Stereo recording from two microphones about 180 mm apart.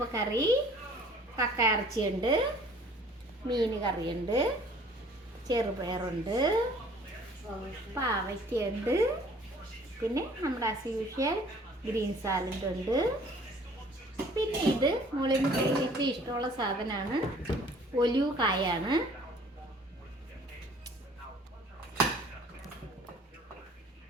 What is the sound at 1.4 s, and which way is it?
A woman's voice, 20° right (ahead or behind).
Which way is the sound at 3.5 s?
25° right (ahead or behind).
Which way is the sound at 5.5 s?
25° right (ahead or behind).